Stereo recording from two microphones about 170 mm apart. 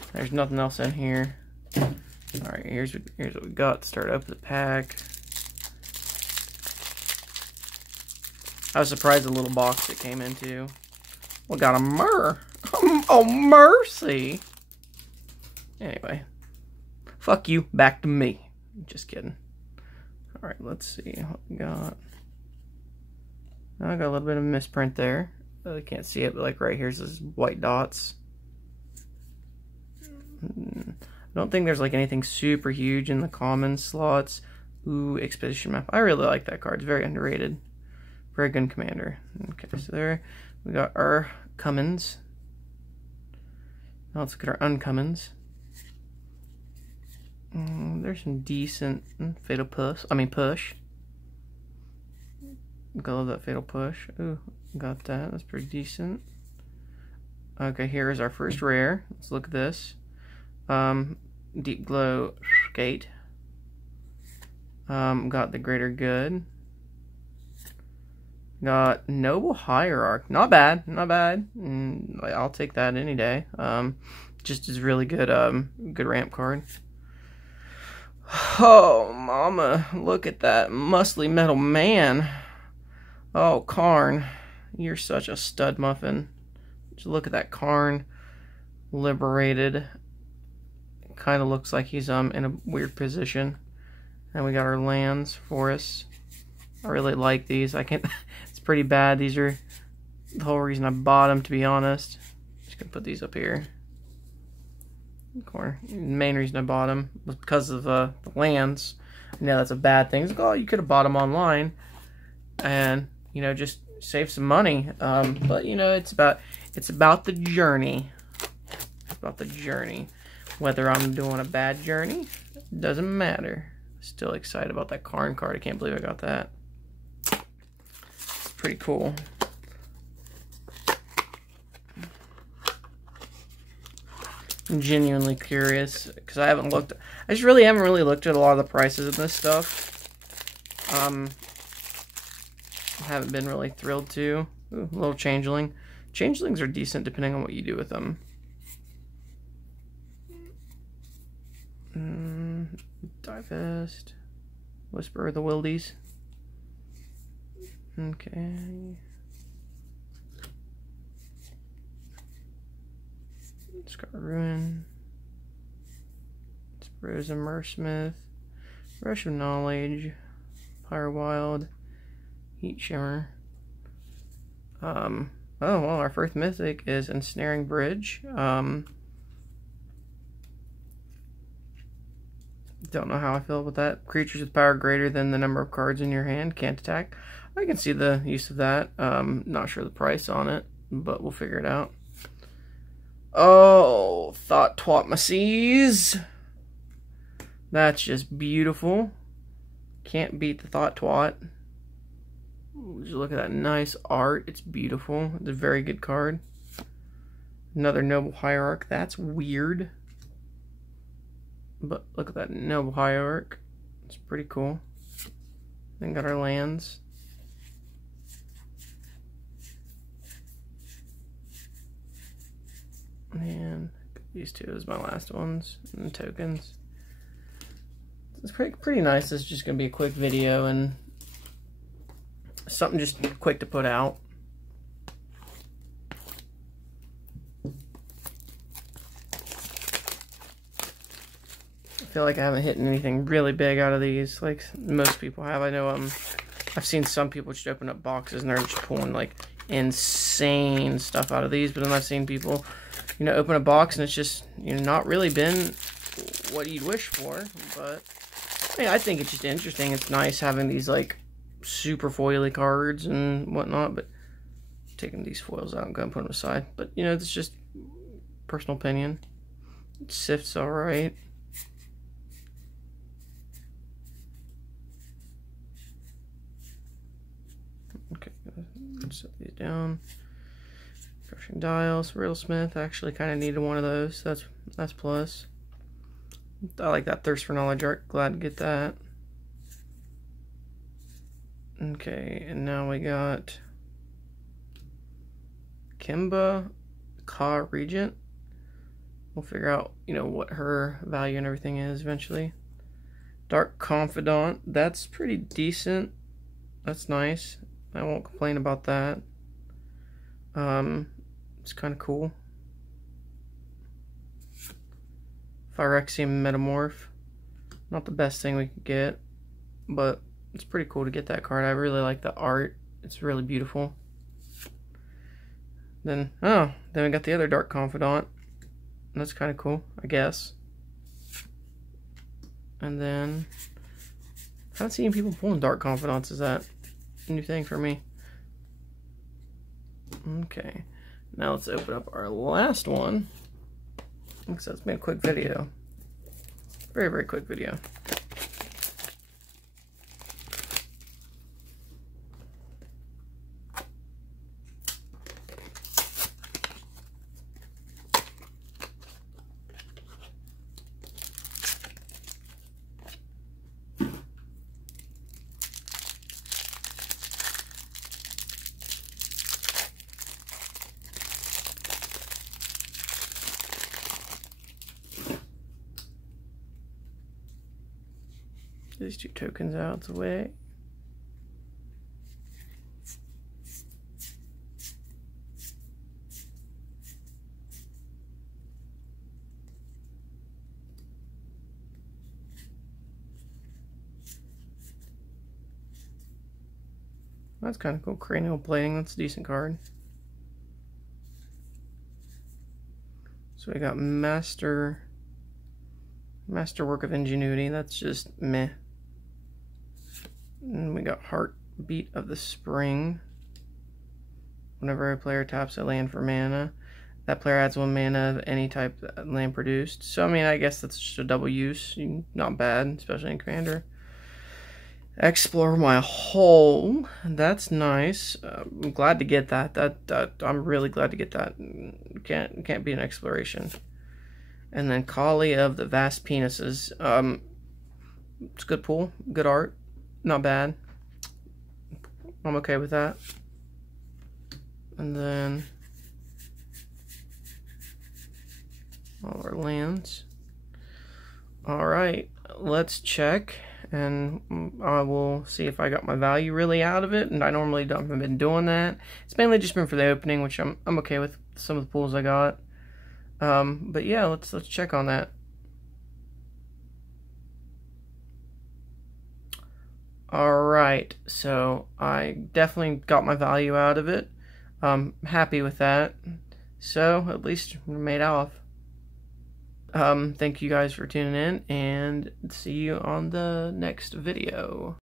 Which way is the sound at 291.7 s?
Centre (ahead or behind).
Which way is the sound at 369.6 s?
Centre (ahead or behind).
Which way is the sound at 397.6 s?
5° left (ahead or behind).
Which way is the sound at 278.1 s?
5° right (ahead or behind).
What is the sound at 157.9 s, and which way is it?
Speech, 5° left (ahead or behind).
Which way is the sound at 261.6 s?
Centre (ahead or behind).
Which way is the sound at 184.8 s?
10° left (ahead or behind).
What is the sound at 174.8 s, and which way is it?
Speech, 10° left (ahead or behind).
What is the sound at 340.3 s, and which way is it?
Speech, 10° left (ahead or behind).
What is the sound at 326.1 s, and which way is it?
Speech, centre (ahead or behind).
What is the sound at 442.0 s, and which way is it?
Speech, 5° left (ahead or behind).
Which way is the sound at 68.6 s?
10° left (ahead or behind).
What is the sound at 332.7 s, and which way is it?
Speech, centre (ahead or behind).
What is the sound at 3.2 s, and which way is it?
Speech, 10° left (ahead or behind).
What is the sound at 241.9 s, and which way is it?
Speech, 15° left (ahead or behind).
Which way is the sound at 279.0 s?
Centre (ahead or behind).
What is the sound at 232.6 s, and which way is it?
Speech, 10° left (ahead or behind).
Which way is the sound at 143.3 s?
10° left (ahead or behind).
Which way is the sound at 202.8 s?
10° left (ahead or behind).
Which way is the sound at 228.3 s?
20° left (ahead or behind).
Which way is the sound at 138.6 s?
5° right (ahead or behind).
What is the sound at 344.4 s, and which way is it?
Speech, 20° left (ahead or behind).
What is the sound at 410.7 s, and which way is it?
Speech, centre (ahead or behind).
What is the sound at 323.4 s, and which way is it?
Speech, 10° left (ahead or behind).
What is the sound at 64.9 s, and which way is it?
Speech, 5° left (ahead or behind).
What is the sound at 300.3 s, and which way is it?
Speech, 5° left (ahead or behind).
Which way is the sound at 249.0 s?
Centre (ahead or behind).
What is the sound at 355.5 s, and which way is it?
Tearing, 20° left (ahead or behind).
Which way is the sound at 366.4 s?
Centre (ahead or behind).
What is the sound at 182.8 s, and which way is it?
Speech, 5° left (ahead or behind).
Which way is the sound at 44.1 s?
10° left (ahead or behind).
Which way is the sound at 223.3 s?
5° left (ahead or behind).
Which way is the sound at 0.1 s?
5° left (ahead or behind).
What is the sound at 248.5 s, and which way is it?
Speech, 10° left (ahead or behind).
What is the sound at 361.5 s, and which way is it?
Crumpling, 5° left (ahead or behind).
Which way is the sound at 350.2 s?
5° left (ahead or behind).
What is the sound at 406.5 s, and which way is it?
Speech, 5° left (ahead or behind).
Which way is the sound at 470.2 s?
5° left (ahead or behind).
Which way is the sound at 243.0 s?
5° left (ahead or behind).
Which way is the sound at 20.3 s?
10° left (ahead or behind).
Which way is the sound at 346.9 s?
Centre (ahead or behind).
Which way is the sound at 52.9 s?
5° left (ahead or behind).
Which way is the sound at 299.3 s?
Centre (ahead or behind).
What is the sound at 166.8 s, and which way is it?
Speech, 5° left (ahead or behind).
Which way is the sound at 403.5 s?
Centre (ahead or behind).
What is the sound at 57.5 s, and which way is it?
Speech, 5° left (ahead or behind).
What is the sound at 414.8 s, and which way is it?
Speech, 5° left (ahead or behind).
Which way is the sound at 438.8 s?
Centre (ahead or behind).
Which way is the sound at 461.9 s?
5° left (ahead or behind).